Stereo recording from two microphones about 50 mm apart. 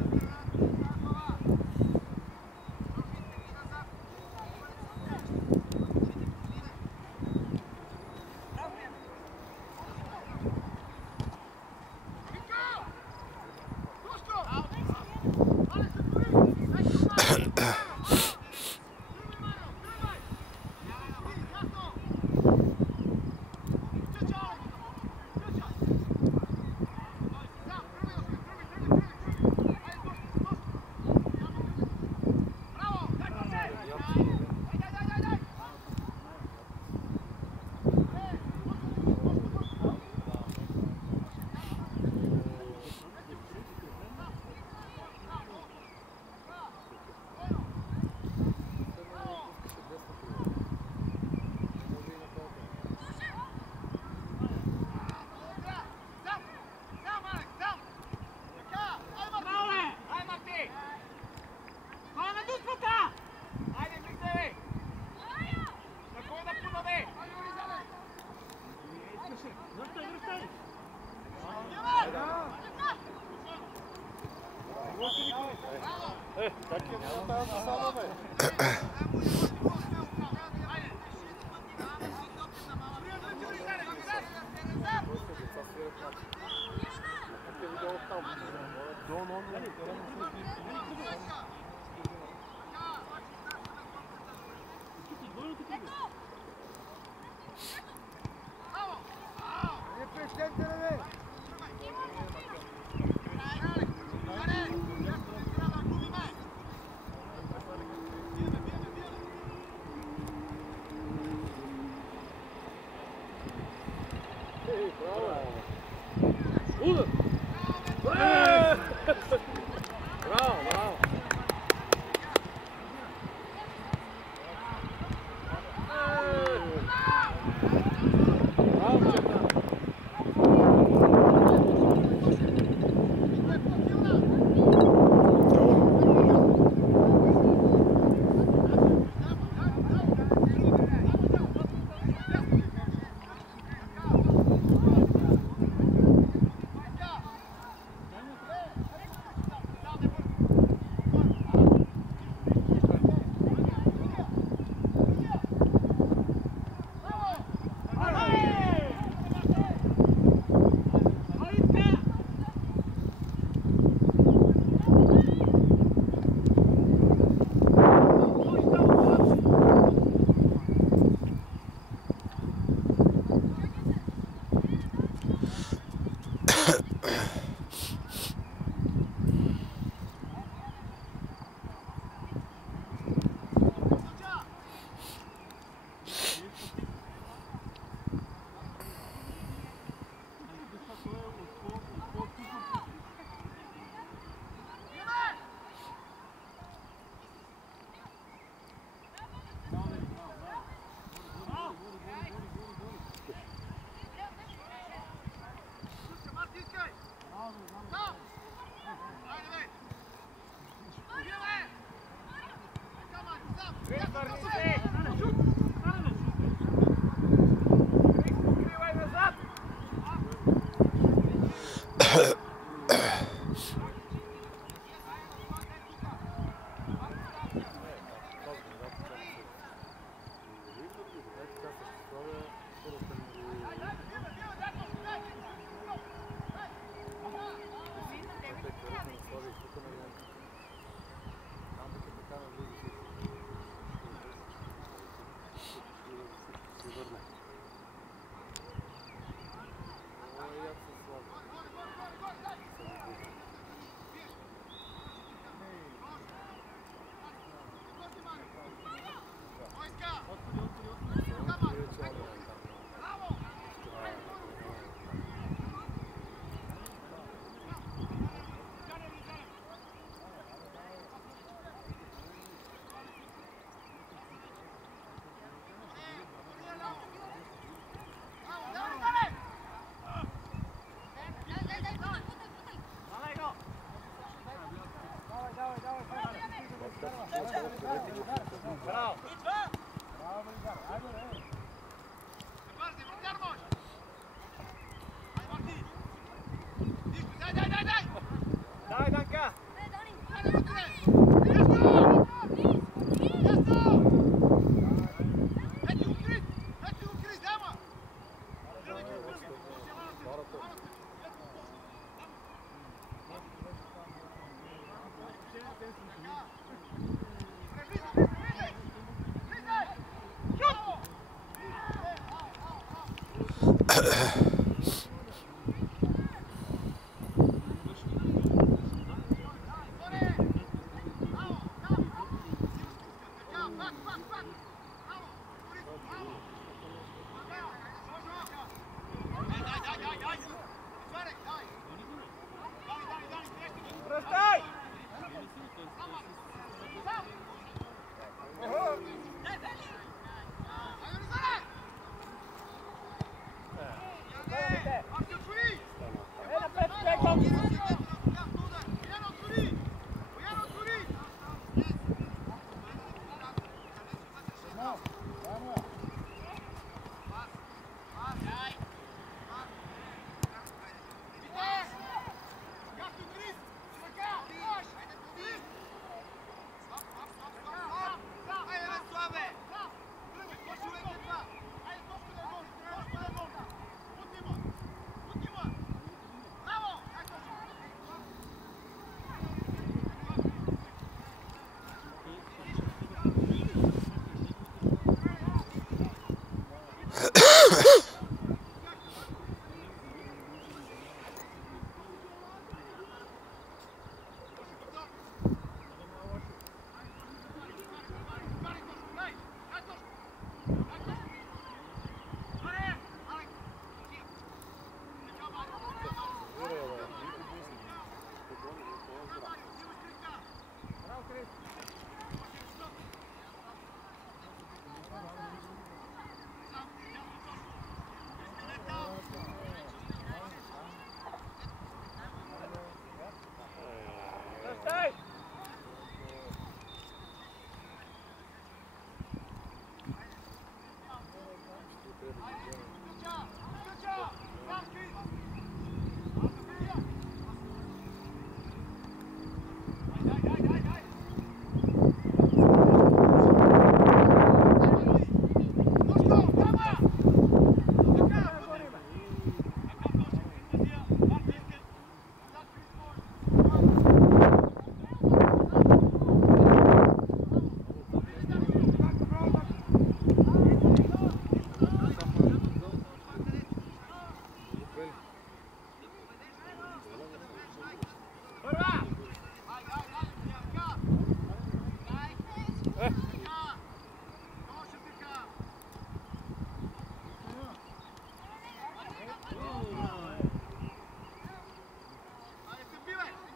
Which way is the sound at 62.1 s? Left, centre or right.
Centre.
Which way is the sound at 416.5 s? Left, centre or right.
Centre.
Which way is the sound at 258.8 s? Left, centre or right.
Centre.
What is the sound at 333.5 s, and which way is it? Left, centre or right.
Music, centre.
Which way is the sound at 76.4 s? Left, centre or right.
Right.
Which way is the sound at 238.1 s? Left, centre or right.
Left.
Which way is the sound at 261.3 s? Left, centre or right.
Centre.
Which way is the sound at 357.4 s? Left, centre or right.
Centre.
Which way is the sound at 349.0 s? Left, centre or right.
Centre.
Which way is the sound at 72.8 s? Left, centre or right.
Centre.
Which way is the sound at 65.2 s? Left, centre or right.
Centre.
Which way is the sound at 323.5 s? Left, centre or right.
Centre.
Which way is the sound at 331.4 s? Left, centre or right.
Centre.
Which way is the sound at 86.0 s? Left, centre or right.
Centre.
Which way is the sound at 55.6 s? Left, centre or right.
Centre.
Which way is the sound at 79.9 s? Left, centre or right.
Centre.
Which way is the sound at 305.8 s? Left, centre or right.
Centre.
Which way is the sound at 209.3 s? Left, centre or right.
Right.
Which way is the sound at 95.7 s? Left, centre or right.
Centre.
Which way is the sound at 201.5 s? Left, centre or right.
Centre.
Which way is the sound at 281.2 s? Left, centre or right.
Centre.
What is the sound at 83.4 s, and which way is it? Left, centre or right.
Music, centre.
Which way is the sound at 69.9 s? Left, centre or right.
Centre.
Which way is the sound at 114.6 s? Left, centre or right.
Centre.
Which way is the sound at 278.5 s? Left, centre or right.
Centre.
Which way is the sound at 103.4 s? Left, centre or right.
Centre.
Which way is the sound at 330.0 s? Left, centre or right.
Centre.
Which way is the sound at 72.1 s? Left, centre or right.
Left.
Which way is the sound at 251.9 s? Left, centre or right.
Centre.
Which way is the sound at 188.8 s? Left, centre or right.
Centre.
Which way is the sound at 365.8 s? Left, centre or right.
Centre.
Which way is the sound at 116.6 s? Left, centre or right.
Right.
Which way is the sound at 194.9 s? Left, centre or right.
Centre.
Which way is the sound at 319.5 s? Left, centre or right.
Centre.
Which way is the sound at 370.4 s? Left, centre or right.
Centre.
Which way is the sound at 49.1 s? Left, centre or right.
Centre.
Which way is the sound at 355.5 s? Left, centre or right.
Left.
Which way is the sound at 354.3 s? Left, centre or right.
Left.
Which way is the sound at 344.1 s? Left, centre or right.
Left.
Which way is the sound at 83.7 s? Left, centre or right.
Centre.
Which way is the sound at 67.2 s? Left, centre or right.
Centre.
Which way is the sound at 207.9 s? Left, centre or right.
Right.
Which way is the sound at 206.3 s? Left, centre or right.
Centre.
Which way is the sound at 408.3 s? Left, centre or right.
Centre.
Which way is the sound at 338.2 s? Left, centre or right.
Centre.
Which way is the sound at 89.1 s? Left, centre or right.
Right.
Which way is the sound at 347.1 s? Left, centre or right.
Centre.